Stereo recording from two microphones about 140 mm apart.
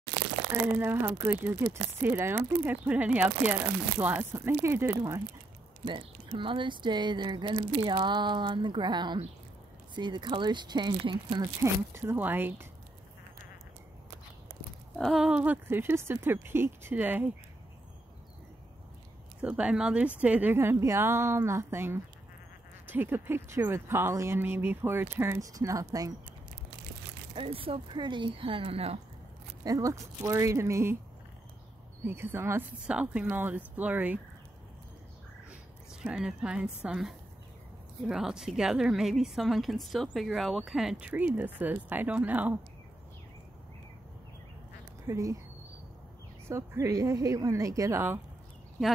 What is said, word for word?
I don't know how good you'll get to see it. I don't think I put any up yet on the glass one. Maybe I did one. But for Mother's Day, they're going to be all on the ground. See the colors changing from the pink to the white. Oh, look, they're just at their peak today. So by Mother's Day, they're going to be all nothing. Take a picture with Polly and me before it turns to nothing. It's so pretty. I don't know. It looks blurry to me because unless it's selfie-mode, it's blurry. Just trying to find some. They're all together. Maybe someone can still figure out what kind of tree this is. I don't know. Pretty. So pretty. I hate when they get all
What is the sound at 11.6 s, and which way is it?
Speech, 20° right (ahead or behind).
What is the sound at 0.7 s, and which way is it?
Speech, 20° right (ahead or behind).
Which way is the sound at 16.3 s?
15° right (ahead or behind).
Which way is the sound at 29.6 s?
25° right (ahead or behind).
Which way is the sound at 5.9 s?
35° right (ahead or behind).